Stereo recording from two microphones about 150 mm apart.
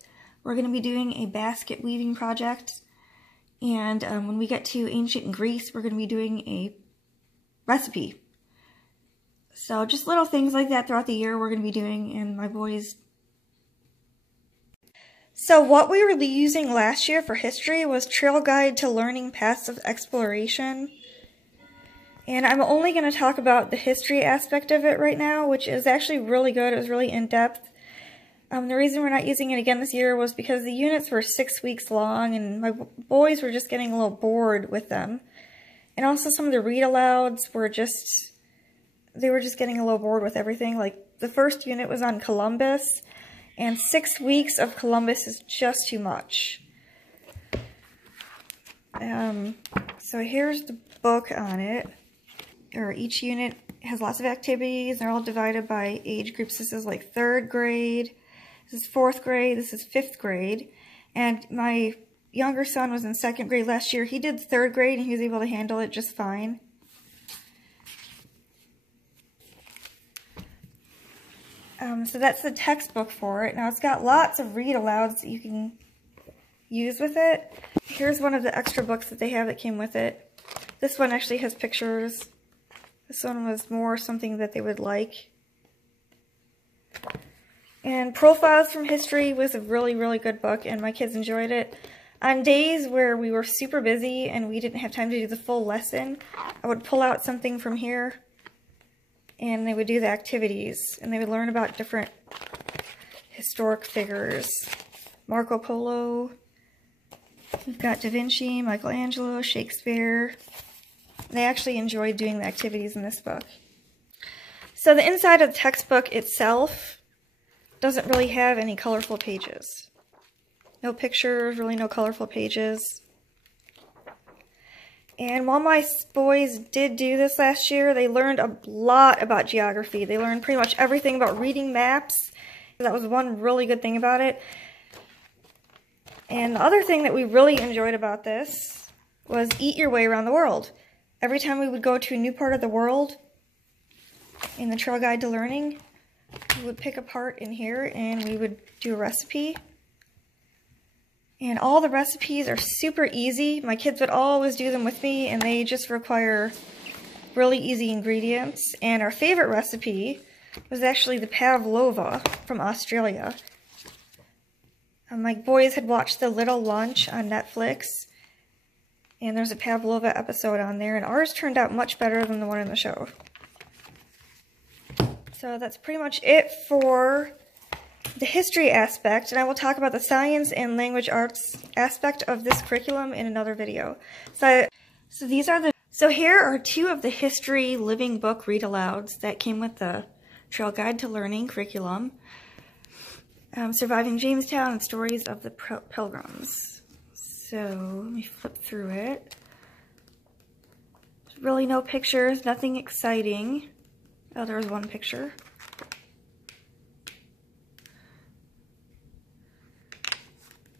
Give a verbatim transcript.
We're going to be doing a basket weaving project, and um, when we get to ancient Greece, we're going to be doing a recipe. So just little things like that throughout the year we're going to be doing, and my boys. So what we were using last year for history was Trail Guide to Learning Paths of Exploration. And I'm only going to talk about the history aspect of it right now, which is actually really good. It was really in-depth. Um, the reason we're not using it again this year was because the units were six weeks long, and my boys were just getting a little bored with them. And also some of the read-alouds were just, they were just getting a little bored with everything. Like, the first unit was on Columbus, and six weeks of Columbus is just too much. Um, so here's the book on it. Or each unit has lots of activities. They're all divided by age groups. This is like third grade. This is fourth grade. This is fifth grade. And my younger son was in second grade last year. He did third grade and he was able to handle it just fine. Um, so that's the textbook for it. Now it's got lots of read-alouds that you can use with it. Here's one of the extra books that they have that came with it. This one actually has pictures. This one was more something that they would like. And Profiles from History was a really, really good book, and my kids enjoyed it. On days where we were super busy and we didn't have time to do the full lesson, I would pull out something from here, and they would do the activities, and they would learn about different historic figures. Marco Polo, we've got Da Vinci, Michelangelo, Shakespeare. They actually enjoyed doing the activities in this book. So the inside of the textbook itself doesn't really have any colorful pages. No pictures, really no colorful pages. And while my boys did do this last year, they learned a lot about geography. They learned pretty much everything about reading maps. That was one really good thing about it. And the other thing that we really enjoyed about this was Eat Your Way Around the World. Every time we would go to a new part of the world in the Trail Guide to Learning, we would pick a part in here and we would do a recipe. And all the recipes are super easy. My kids would always do them with me, and they just require really easy ingredients. And our favorite recipe was actually the pavlova from Australia. And my boys had watched The Little Lunch on Netflix, and there's a pavlova episode on there, and ours turned out much better than the one in the show. So that's pretty much it for the history aspect, and I will talk about the science and language arts aspect of this curriculum in another video. So, so these are the, so here are two of the history living book read-alouds that came with the Trail Guide to Learning curriculum. Um, Surviving Jamestown and Stories of the Pilgrims. So, let me flip through it. There's really no pictures, nothing exciting. Oh, there was one picture.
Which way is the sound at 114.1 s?
5° right (ahead or behind).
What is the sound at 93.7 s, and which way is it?
A woman's voice, centre (ahead or behind).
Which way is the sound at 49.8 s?
15° left (ahead or behind).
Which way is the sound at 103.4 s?
Centre (ahead or behind).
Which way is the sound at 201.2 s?
10° left (ahead or behind).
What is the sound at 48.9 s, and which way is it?
Speech, 5° left (ahead or behind).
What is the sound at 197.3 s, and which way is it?
Speech, 10° left (ahead or behind).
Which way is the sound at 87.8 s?
15° left (ahead or behind).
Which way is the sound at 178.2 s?
Centre (ahead or behind).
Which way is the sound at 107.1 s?
40° left (ahead or behind).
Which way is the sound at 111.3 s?
Centre (ahead or behind).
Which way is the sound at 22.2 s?
10° left (ahead or behind).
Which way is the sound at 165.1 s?
Centre (ahead or behind).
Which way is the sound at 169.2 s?
5° left (ahead or behind).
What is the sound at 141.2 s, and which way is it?
A woman's voice, centre (ahead or behind).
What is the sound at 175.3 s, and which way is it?
Speech, centre (ahead or behind).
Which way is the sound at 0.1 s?
10° left (ahead or behind).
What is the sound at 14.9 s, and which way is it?
A woman's voice, 5° left (ahead or behind).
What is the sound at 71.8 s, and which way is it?
Speech, 5° left (ahead or behind).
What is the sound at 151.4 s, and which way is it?
A woman's voice, centre (ahead or behind).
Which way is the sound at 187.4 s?
5° left (ahead or behind).